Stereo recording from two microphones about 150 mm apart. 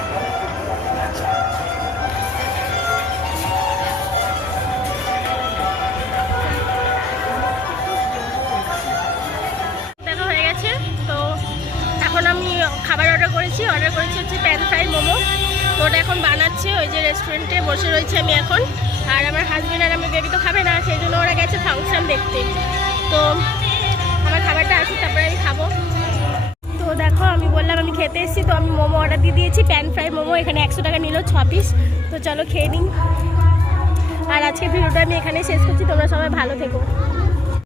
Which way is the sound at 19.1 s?
Centre (ahead or behind).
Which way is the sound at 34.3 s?
5° right (ahead or behind).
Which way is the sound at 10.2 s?
15° right (ahead or behind).